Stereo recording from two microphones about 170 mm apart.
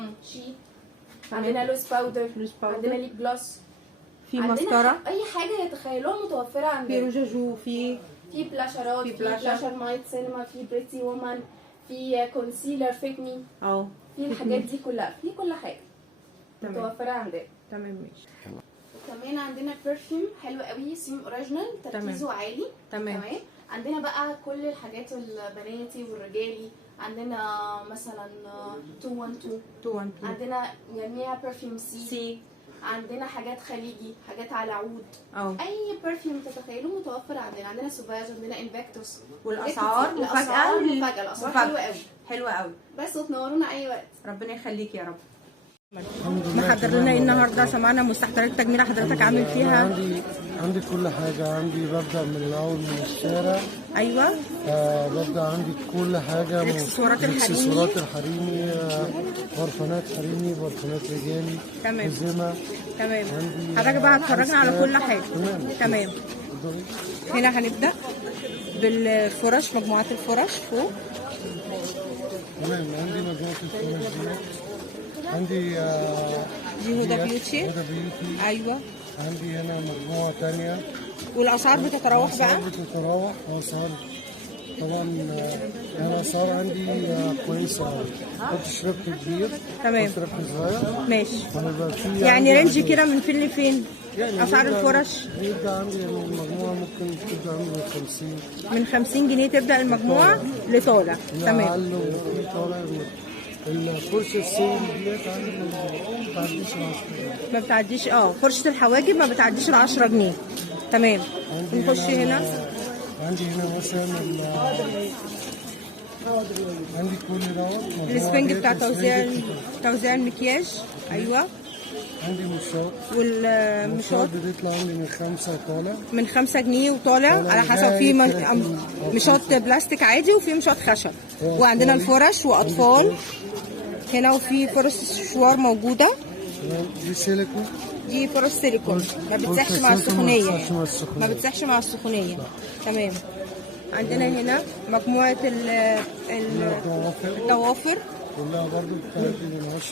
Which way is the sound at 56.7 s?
90° left.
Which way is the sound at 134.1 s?
65° left (ahead or behind).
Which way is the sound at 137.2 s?
65° left (ahead or behind).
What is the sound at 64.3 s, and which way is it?
Speech, 90° left.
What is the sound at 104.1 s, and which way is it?
Speech, 35° left (ahead or behind).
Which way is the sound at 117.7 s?
80° left.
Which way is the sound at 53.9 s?
90° left.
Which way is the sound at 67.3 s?
65° left (ahead or behind).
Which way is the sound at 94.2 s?
75° left (ahead or behind).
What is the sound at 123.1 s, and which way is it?
Speech, 90° left.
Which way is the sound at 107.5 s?
80° left.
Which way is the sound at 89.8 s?
90° left.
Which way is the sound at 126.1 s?
80° left.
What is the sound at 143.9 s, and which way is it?
A woman's voice, 80° left.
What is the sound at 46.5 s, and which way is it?
Speech, 90° left.